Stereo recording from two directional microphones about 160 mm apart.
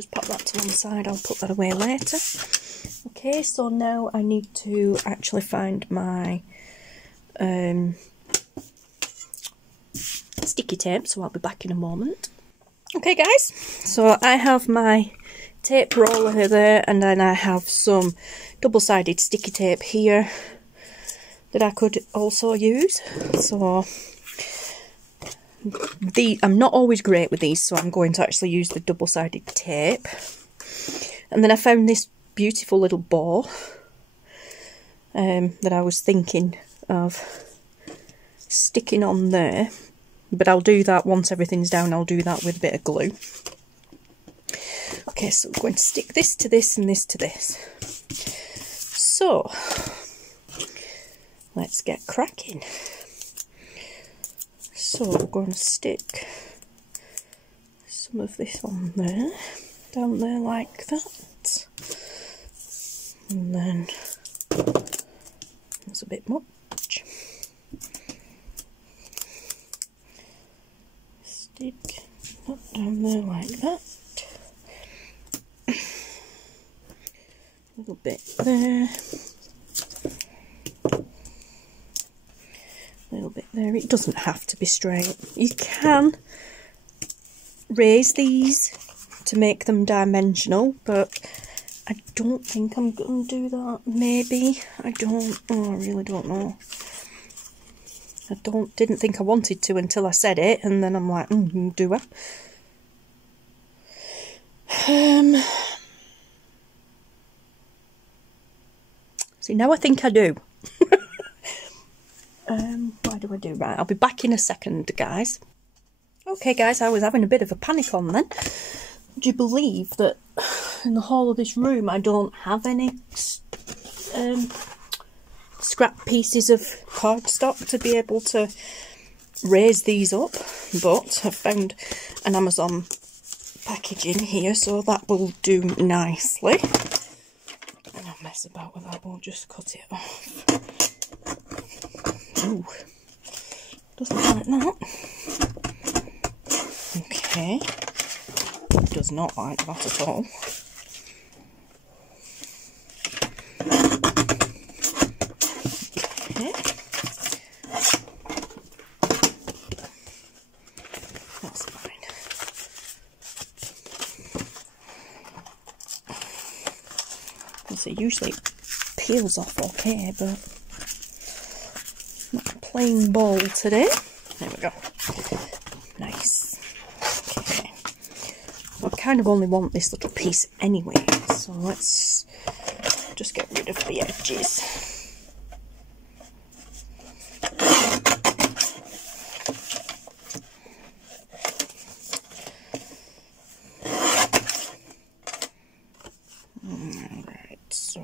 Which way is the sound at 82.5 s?
10° right (ahead or behind).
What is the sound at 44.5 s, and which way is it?
Speech, 5° right (ahead or behind).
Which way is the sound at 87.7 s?
5° right (ahead or behind).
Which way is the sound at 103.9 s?
10° right (ahead or behind).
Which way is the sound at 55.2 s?
5° right (ahead or behind).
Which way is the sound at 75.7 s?
15° right (ahead or behind).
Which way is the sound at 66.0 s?
10° right (ahead or behind).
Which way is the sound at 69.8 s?
5° right (ahead or behind).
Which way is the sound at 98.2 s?
10° right (ahead or behind).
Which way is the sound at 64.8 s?
Centre (ahead or behind).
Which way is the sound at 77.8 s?
20° right (ahead or behind).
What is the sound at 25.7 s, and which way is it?
Speech, 15° left (ahead or behind).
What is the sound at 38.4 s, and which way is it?
Speech, 15° right (ahead or behind).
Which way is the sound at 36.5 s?
20° right (ahead or behind).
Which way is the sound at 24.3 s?
15° right (ahead or behind).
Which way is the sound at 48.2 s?
Centre (ahead or behind).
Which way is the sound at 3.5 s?
25° left (ahead or behind).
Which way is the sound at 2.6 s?
Centre (ahead or behind).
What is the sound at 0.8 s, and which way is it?
Speech, 10° right (ahead or behind).